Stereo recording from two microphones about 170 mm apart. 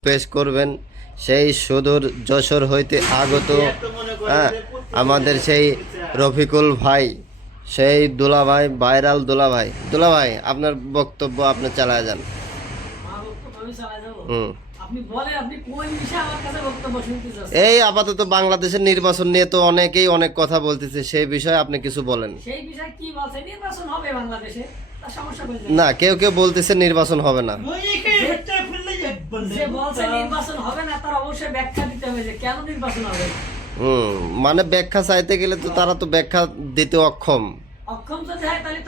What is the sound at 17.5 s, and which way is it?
Speech, 20° right (ahead or behind).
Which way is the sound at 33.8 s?
25° right (ahead or behind).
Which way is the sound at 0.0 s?
15° right (ahead or behind).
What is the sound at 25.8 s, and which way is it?
Speech, 20° right (ahead or behind).